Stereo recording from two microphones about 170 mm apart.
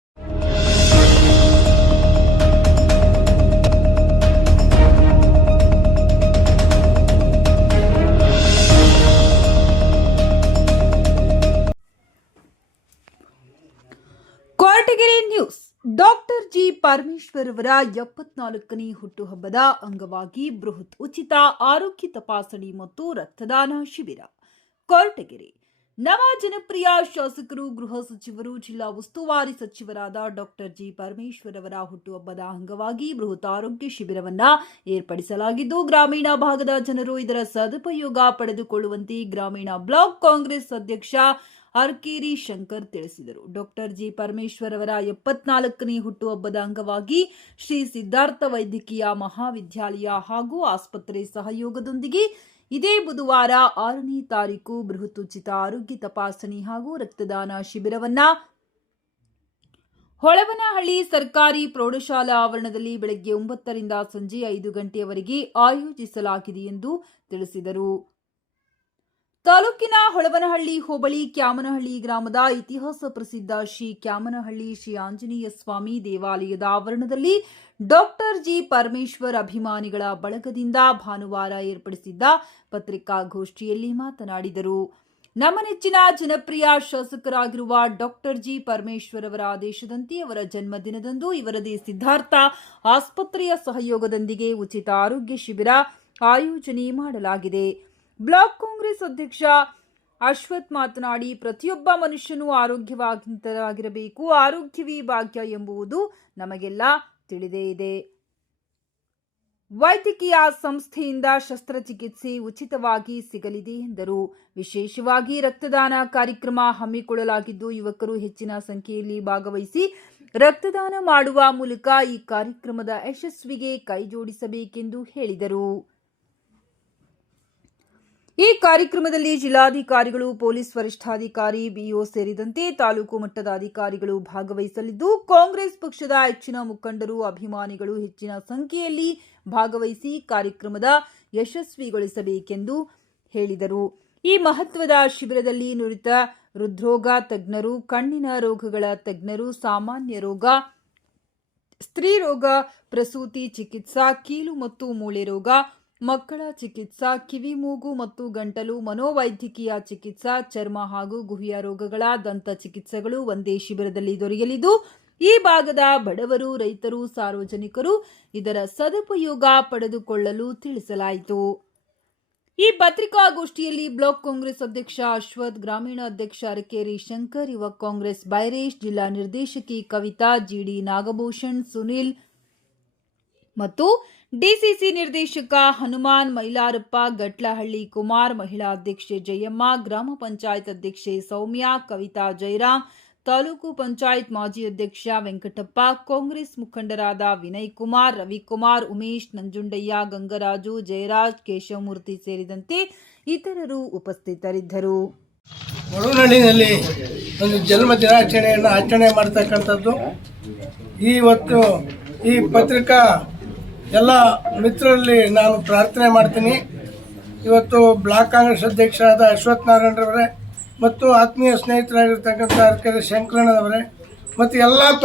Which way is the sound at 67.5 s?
25° left (ahead or behind).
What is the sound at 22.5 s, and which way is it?
A woman's voice, 40° left (ahead or behind).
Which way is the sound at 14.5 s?
35° left (ahead or behind).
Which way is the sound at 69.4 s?
25° left (ahead or behind).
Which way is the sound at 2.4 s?
Centre (ahead or behind).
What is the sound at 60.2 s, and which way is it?
A woman's voice, 30° left (ahead or behind).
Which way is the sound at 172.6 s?
35° left (ahead or behind).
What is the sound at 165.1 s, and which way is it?
Speech, 35° left (ahead or behind).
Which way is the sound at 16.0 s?
20° left (ahead or behind).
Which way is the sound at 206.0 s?
Centre (ahead or behind).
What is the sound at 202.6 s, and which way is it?
A woman's voice, 20° left (ahead or behind).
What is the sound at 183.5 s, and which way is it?
Speech, 40° left (ahead or behind).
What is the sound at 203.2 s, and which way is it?
Speech, 10° left (ahead or behind).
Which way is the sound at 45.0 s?
35° left (ahead or behind).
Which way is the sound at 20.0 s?
40° left (ahead or behind).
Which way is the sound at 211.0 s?
10° right (ahead or behind).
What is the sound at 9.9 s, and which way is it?
Music, centre (ahead or behind).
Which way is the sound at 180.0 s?
30° left (ahead or behind).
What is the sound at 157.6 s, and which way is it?
Speech, 25° left (ahead or behind).